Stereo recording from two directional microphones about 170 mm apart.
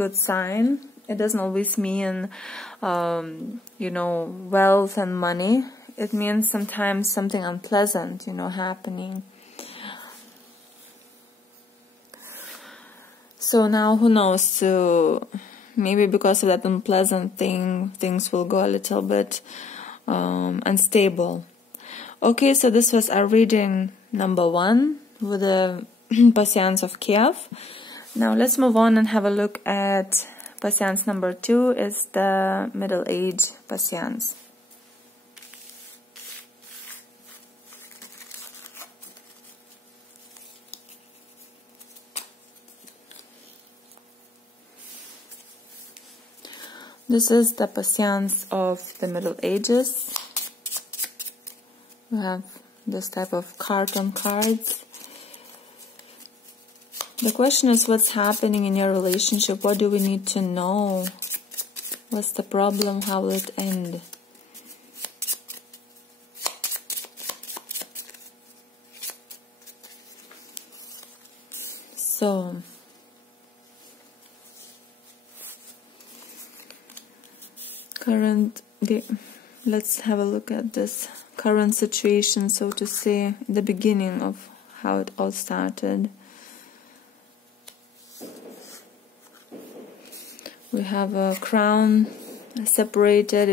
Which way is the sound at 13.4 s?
25° left (ahead or behind).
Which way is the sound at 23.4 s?
45° left (ahead or behind).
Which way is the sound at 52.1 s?
25° left (ahead or behind).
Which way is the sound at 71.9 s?
40° left (ahead or behind).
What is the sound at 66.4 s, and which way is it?
Shuffling cards, 15° left (ahead or behind).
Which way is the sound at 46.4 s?
25° left (ahead or behind).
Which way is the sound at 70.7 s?
20° left (ahead or behind).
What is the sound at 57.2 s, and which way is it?
Speech, 40° left (ahead or behind).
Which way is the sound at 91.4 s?
55° left (ahead or behind).